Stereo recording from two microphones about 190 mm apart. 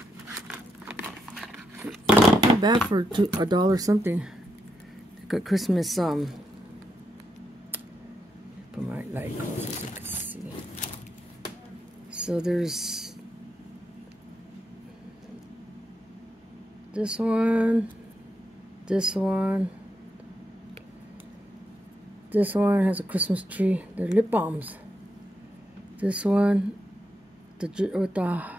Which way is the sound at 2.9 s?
25° right (ahead or behind).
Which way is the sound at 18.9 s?
5° right (ahead or behind).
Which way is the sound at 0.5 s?
5° right (ahead or behind).